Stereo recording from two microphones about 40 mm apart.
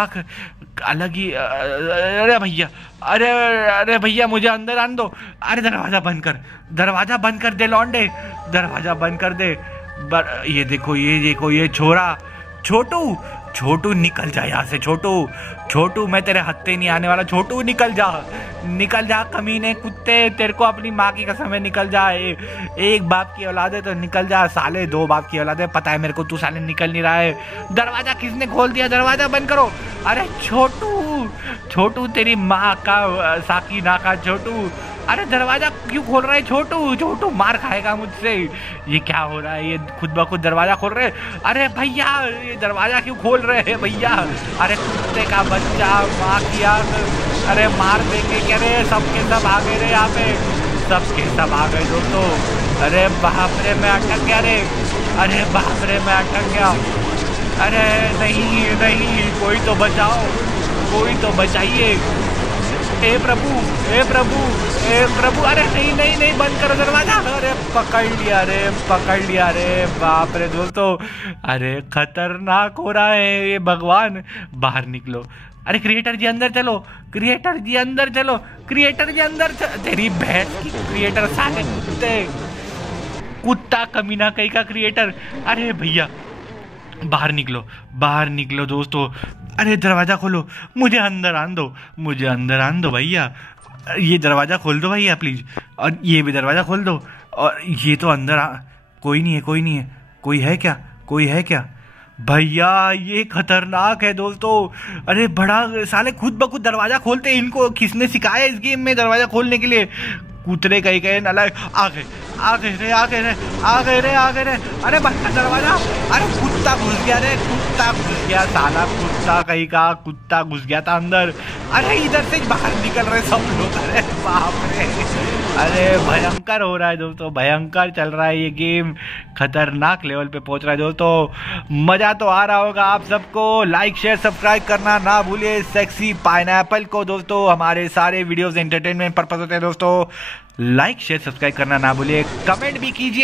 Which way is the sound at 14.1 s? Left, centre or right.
Left.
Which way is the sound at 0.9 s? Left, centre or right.
Left.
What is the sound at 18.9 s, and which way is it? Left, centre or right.
A man's voice, left.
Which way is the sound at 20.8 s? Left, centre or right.
Left.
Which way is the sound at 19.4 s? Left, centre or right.
Left.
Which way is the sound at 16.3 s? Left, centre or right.
Left.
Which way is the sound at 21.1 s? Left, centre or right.
Left.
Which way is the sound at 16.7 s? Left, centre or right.
Left.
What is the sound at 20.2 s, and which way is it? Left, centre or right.
Speech, left.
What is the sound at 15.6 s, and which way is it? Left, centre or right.
A man's voice, left.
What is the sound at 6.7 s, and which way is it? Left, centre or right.
A man's voice, left.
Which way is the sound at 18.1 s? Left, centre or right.
Centre.